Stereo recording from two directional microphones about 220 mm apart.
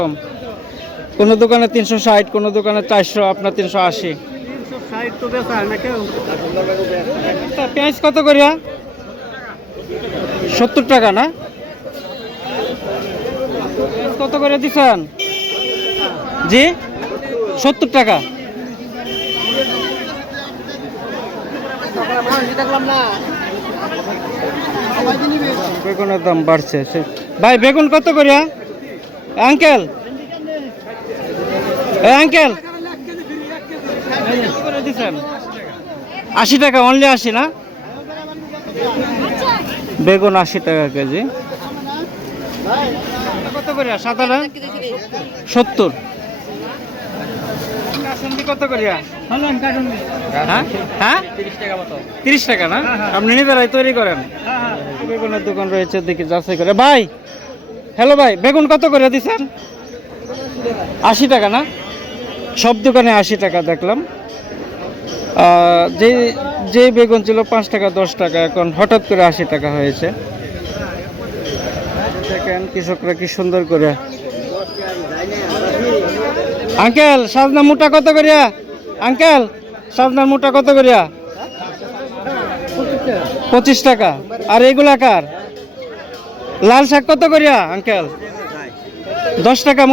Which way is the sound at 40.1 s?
10° right (ahead or behind).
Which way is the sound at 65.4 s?
Centre (ahead or behind).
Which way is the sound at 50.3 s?
5° left (ahead or behind).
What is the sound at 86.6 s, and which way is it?
Speech, centre (ahead or behind).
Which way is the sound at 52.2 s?
5° left (ahead or behind).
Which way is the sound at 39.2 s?
25° right (ahead or behind).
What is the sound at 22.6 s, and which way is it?
Speech, 30° right (ahead or behind).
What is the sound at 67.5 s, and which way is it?
Speech, 5° right (ahead or behind).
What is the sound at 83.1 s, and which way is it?
Speech, centre (ahead or behind).